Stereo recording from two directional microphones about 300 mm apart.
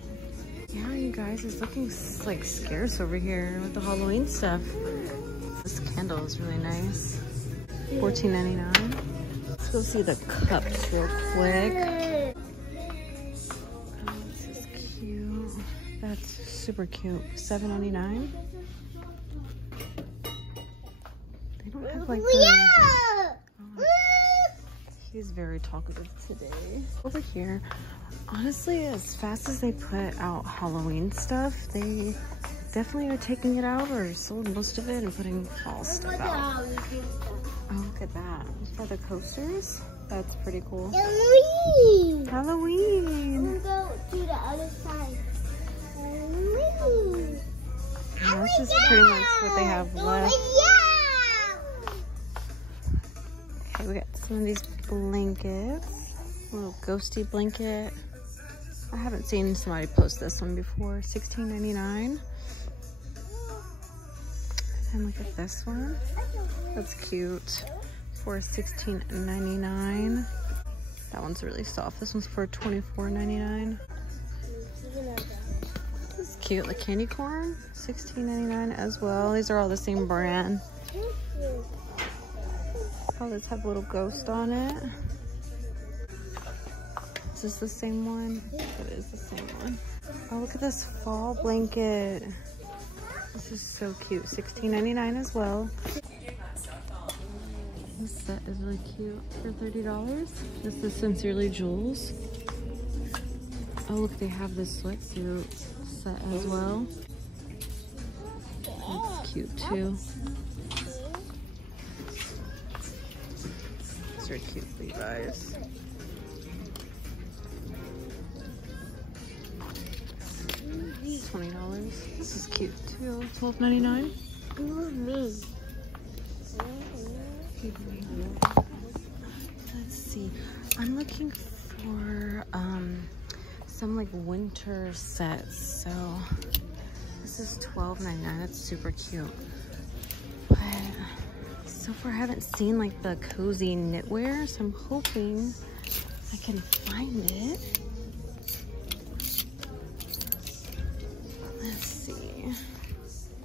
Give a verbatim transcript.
Yeah, you guys, it's looking like scarce over here with the Halloween stuff. This candle is really nice. fourteen ninety-nine. Let's go see the cups real quick. Oh, this is cute. That's super cute. seven ninety-nine. They don't have like the... Oh, he's very talkative today. Over here, honestly, as fast as they put out Halloween stuff, they definitely are taking it out or sold most of it and putting fall stuff out. Oh, look at that. For the coasters? That's pretty cool. Halloween! Halloween! Let's go to the other side. Halloween! Yeah, that's just pretty much what they have left. Okay, we got some of these blankets. A little ghosty blanket. I haven't seen somebody post this one before. sixteen ninety-nine. And look at this one. That's cute. For sixteen ninety-nine. That one's really soft. This one's for twenty-four ninety-nine. This is cute. The candy corn. sixteen ninety-nine as well. These are all the same brand. Oh, this have a little ghost on it. Is this the same one? It is the same one. Oh, look at this fall blanket. This is so cute. sixteen ninety-nine as well. This set is really cute for thirty dollars. This is Sincerely Jules. Oh, look, they have this sweatsuit set as well. That's cute too. These are cute for you guys. twenty dollars. This is cute too. twelve ninety-nine. Let's see. I'm looking for um some like winter sets. So this is twelve ninety-nine. That's super cute. But so far I haven't seen like the cozy knitwear, so I'm hoping I can find it. Let's see.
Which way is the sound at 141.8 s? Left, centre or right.
Centre.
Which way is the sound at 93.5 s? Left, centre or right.
Centre.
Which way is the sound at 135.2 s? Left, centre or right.
Centre.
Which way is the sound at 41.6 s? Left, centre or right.
Centre.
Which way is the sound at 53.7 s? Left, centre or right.
Centre.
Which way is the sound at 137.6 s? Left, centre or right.
Centre.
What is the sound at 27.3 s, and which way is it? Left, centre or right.
Speech, centre.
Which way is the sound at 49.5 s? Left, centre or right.
Centre.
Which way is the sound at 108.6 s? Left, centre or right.
Centre.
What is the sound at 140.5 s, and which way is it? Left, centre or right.
Music, centre.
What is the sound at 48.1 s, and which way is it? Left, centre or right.
Children playing, right.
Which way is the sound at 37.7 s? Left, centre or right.
Centre.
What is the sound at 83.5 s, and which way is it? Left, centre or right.
Speech, centre.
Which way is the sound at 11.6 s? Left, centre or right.
Centre.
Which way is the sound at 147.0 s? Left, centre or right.
Centre.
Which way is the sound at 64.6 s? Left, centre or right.
Centre.